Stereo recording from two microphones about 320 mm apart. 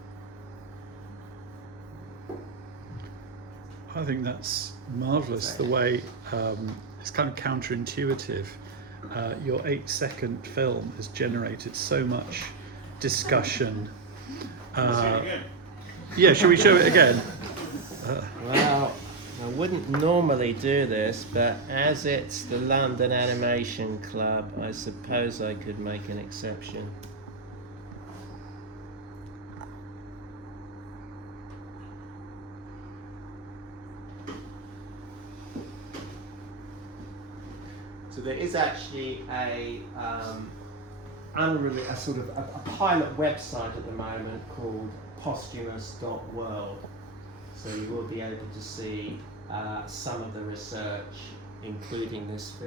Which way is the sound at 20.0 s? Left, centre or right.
Centre.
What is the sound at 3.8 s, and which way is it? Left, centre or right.
Speech, right.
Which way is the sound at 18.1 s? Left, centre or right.
Right.